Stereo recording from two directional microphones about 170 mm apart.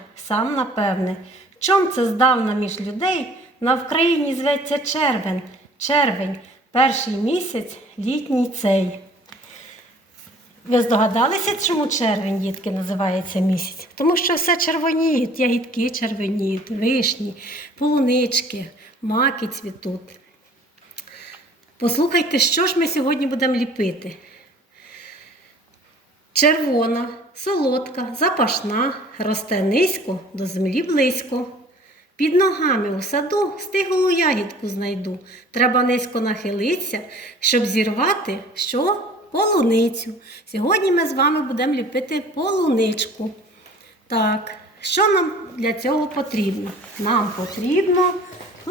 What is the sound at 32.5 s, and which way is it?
A woman's voice, 65° left (ahead or behind).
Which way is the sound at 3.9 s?
45° left (ahead or behind).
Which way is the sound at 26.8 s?
65° left (ahead or behind).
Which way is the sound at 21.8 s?
75° left (ahead or behind).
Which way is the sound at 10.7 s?
45° left (ahead or behind).